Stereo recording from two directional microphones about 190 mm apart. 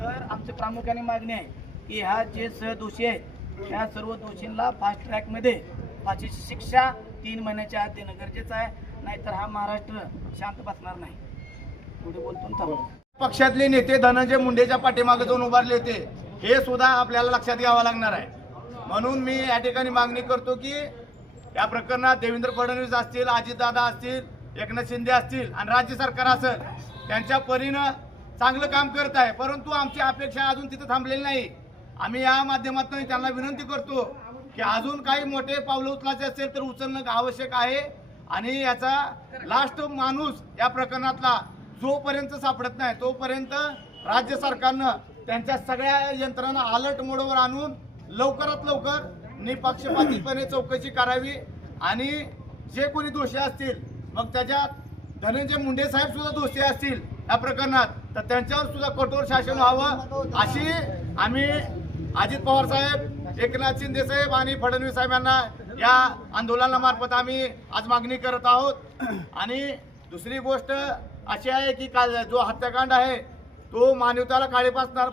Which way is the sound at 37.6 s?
5° left (ahead or behind).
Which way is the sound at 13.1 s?
Centre (ahead or behind).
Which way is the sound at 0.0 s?
10° left (ahead or behind).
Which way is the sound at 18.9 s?
Centre (ahead or behind).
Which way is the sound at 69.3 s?
5° left (ahead or behind).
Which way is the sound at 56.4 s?
15° left (ahead or behind).